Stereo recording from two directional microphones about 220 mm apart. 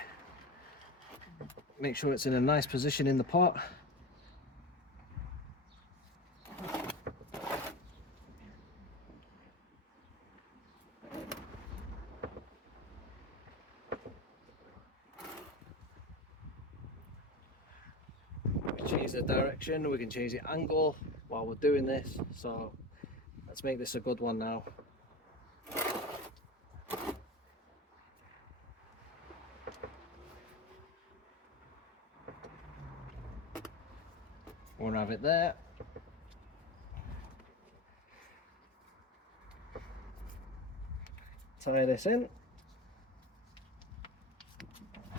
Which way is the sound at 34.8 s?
40° left (ahead or behind).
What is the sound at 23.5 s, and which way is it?
Speech, 40° left (ahead or behind).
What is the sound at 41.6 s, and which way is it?
Speech, 35° left (ahead or behind).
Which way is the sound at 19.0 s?
40° left (ahead or behind).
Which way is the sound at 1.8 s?
45° left (ahead or behind).